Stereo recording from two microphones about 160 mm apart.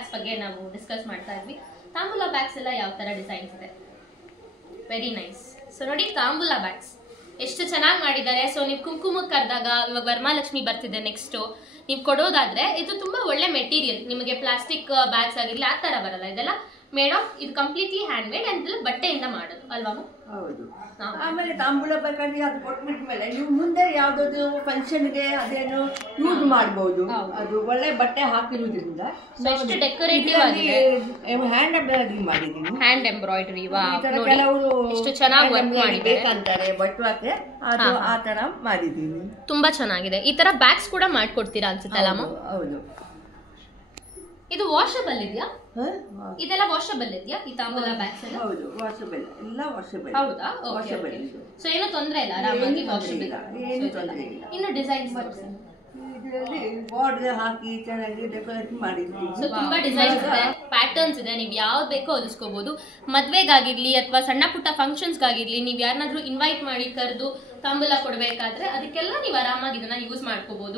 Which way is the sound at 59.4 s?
5° left (ahead or behind).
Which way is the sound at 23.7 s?
25° right (ahead or behind).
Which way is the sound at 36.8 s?
25° right (ahead or behind).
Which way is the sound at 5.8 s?
5° left (ahead or behind).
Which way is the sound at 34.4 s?
40° right (ahead or behind).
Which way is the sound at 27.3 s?
35° right (ahead or behind).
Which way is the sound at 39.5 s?
5° left (ahead or behind).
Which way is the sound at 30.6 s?
35° right (ahead or behind).